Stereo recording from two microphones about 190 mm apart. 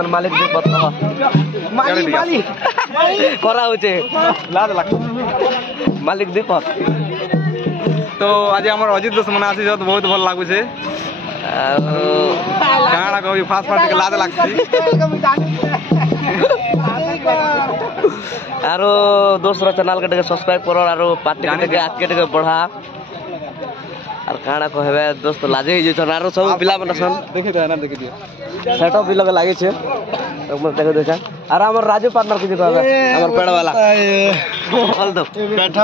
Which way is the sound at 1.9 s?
5° right (ahead or behind).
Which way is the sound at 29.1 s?
20° right (ahead or behind).